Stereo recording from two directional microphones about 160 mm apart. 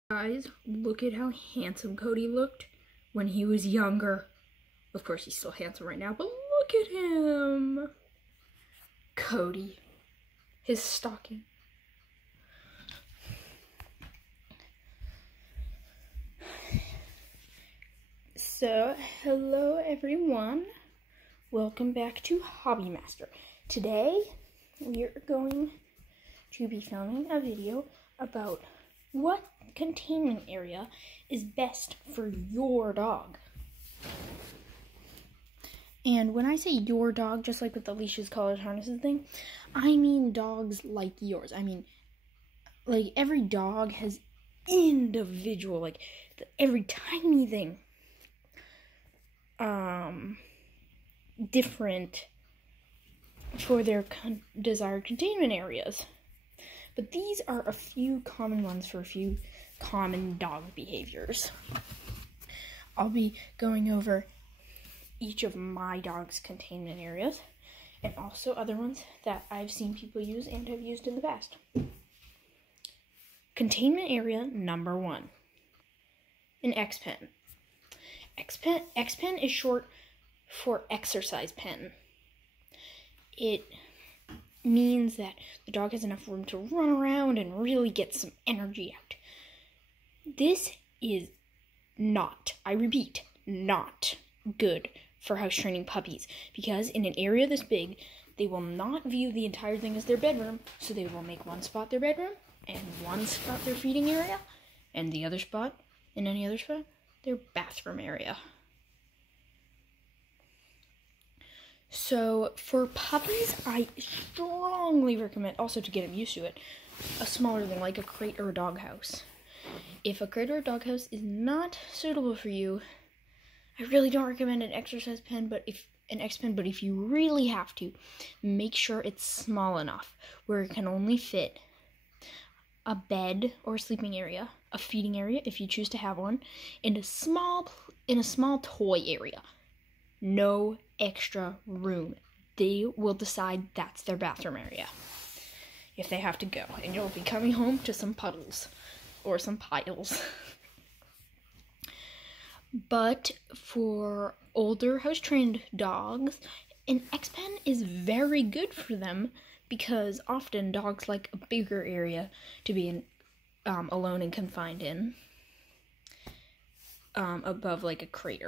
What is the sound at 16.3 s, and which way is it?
Snort, 10° right (ahead or behind).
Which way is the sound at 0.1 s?
5° right (ahead or behind).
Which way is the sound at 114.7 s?
5° right (ahead or behind).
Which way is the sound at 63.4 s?
25° right (ahead or behind).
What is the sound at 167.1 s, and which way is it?
Speech, centre (ahead or behind).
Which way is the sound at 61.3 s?
35° right (ahead or behind).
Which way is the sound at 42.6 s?
30° right (ahead or behind).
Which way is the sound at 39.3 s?
25° right (ahead or behind).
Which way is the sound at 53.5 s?
Centre (ahead or behind).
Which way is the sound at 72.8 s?
10° right (ahead or behind).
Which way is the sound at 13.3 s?
10° right (ahead or behind).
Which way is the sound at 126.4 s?
Centre (ahead or behind).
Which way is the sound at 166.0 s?
Centre (ahead or behind).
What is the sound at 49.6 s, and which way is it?
Speech, 10° right (ahead or behind).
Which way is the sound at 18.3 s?
15° right (ahead or behind).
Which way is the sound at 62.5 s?
25° right (ahead or behind).